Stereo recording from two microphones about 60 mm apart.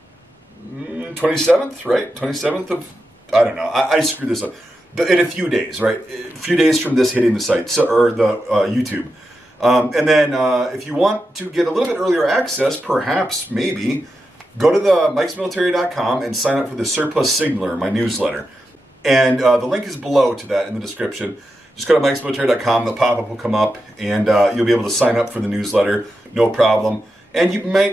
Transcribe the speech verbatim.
twenty-seventh, right? twenty-seventh of, I don't know. I, I screwed this up. In a few days, right? A few days from this hitting the site, so, or the uh, YouTube. Um, and then uh, if you want to get a little bit earlier access, perhaps, maybe, go to the mikes military dot com and sign up for the Surplus Signaler, my newsletter. And uh, the link is below to that in the description. Just go to mikes military dot com, the pop-up will come up, and uh, you'll be able to sign up for the newsletter, no problem. And you might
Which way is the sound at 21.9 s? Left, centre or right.
Centre.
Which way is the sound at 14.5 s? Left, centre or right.
Centre.